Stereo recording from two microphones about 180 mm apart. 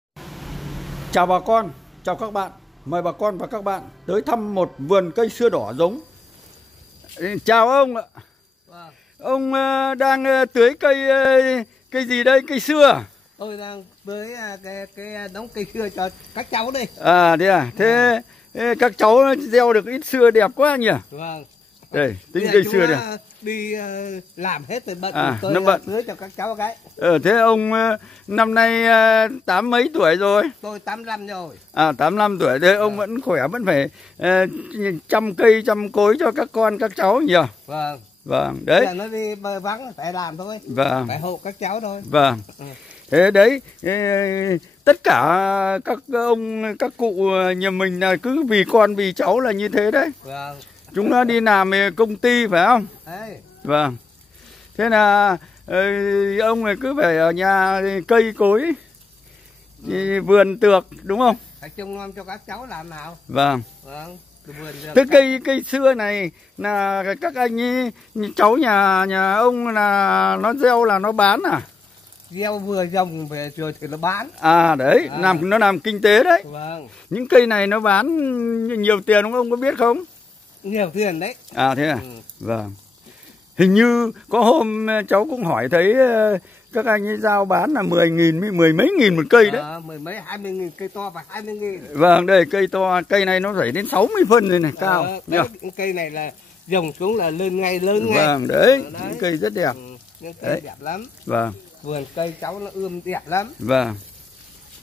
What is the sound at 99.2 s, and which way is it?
Speech, 20° left (ahead or behind).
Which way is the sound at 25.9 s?
15° left (ahead or behind).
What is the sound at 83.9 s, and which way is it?
Speech, 5° right (ahead or behind).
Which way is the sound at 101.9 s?
35° left (ahead or behind).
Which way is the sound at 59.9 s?
5° right (ahead or behind).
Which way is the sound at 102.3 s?
15° left (ahead or behind).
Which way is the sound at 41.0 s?
35° left (ahead or behind).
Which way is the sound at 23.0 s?
55° left (ahead or behind).